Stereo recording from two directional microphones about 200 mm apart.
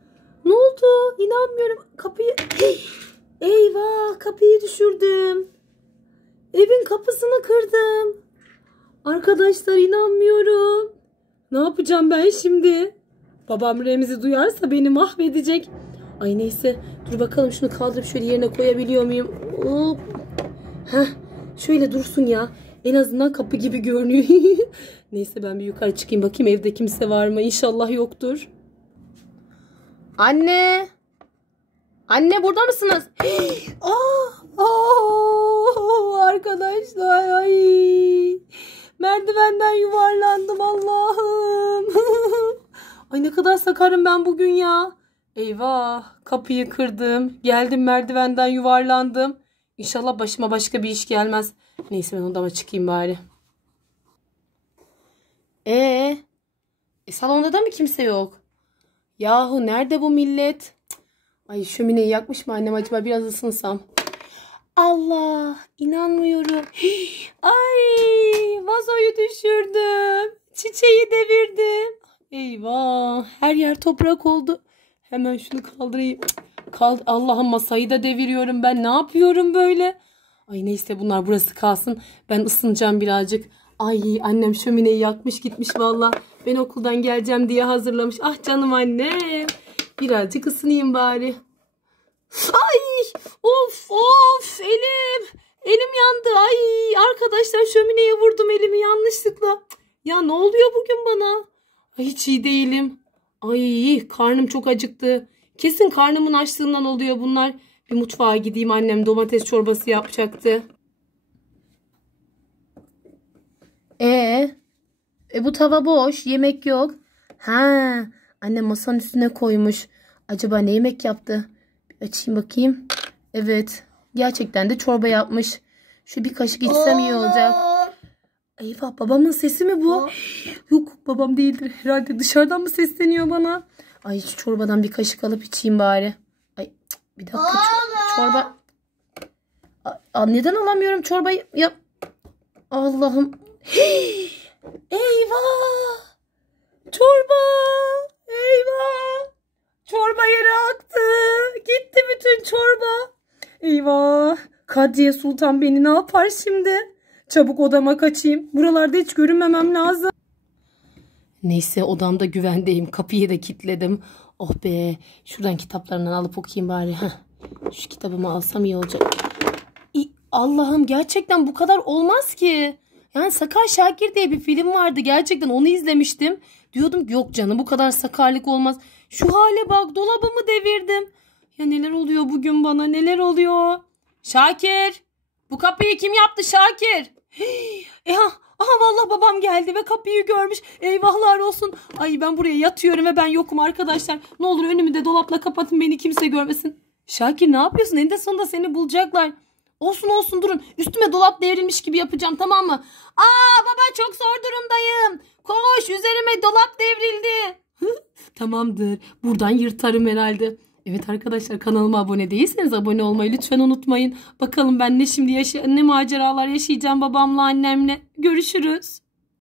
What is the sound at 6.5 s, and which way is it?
A woman's voice, 20° left (ahead or behind).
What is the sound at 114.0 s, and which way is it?
A woman's voice, 20° left (ahead or behind).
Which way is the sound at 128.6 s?
15° left (ahead or behind).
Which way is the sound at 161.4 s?
35° left (ahead or behind).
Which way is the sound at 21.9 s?
15° left (ahead or behind).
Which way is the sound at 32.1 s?
25° left (ahead or behind).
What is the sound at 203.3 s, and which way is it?
Speech, 35° left (ahead or behind).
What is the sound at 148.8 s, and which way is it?
Humming, centre (ahead or behind).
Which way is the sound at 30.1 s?
20° left (ahead or behind).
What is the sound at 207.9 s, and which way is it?
Speech, 25° left (ahead or behind).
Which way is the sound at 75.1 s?
30° left (ahead or behind).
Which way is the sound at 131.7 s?
15° left (ahead or behind).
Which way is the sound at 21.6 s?
15° left (ahead or behind).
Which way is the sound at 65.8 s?
45° left (ahead or behind).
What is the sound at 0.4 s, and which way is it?
Speech, 20° left (ahead or behind).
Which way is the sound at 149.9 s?
5° left (ahead or behind).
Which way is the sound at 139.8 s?
15° left (ahead or behind).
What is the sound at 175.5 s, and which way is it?
Speech, 40° left (ahead or behind).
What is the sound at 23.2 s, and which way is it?
Wail, 20° left (ahead or behind).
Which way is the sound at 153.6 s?
15° left (ahead or behind).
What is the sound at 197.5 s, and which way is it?
Speech, 40° left (ahead or behind).